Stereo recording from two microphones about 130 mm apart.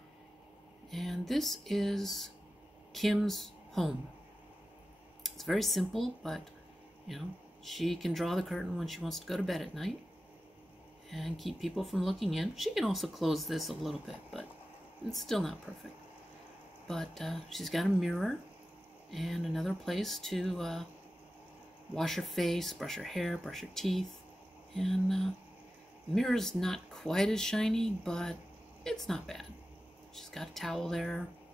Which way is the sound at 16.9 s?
5° left (ahead or behind).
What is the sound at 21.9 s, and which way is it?
Speech, centre (ahead or behind).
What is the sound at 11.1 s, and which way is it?
Speech, centre (ahead or behind).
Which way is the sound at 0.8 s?
Centre (ahead or behind).